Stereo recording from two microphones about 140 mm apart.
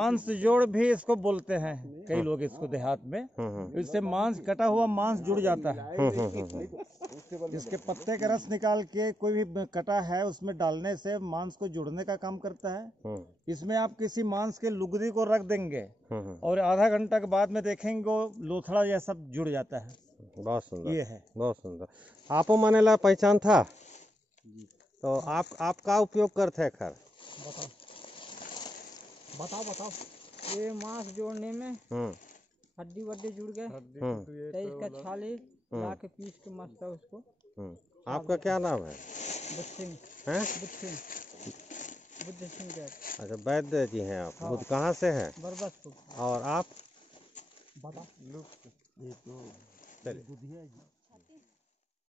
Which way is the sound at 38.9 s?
65° left (ahead or behind).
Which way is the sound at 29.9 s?
45° left (ahead or behind).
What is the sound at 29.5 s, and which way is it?
Speech, 50° left (ahead or behind).